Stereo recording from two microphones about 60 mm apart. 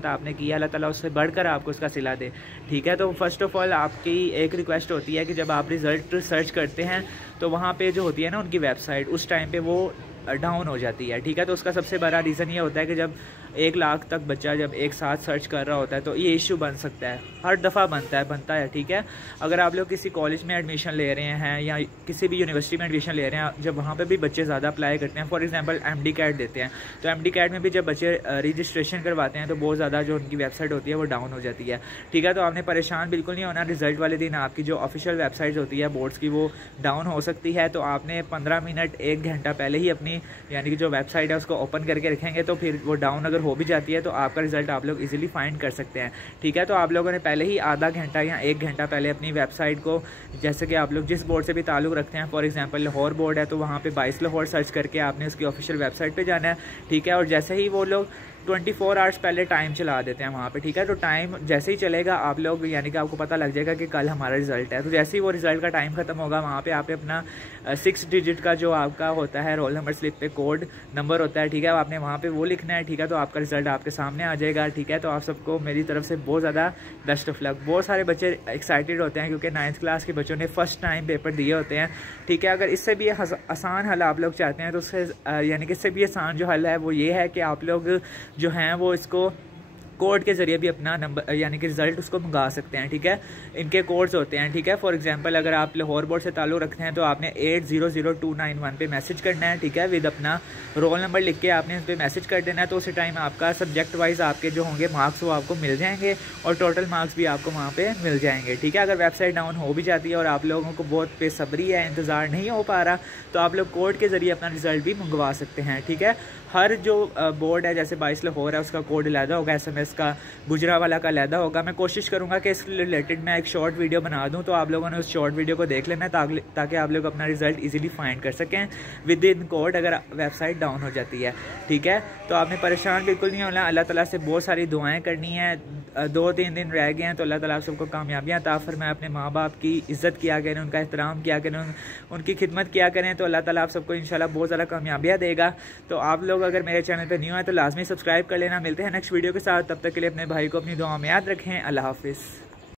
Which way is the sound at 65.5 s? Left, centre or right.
Left.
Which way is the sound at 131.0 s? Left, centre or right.
Left.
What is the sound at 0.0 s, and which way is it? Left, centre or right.
A man's voice, left.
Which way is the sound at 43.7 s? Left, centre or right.
Left.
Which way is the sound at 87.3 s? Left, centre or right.
Left.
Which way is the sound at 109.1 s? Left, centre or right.
Left.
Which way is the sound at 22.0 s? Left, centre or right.
Left.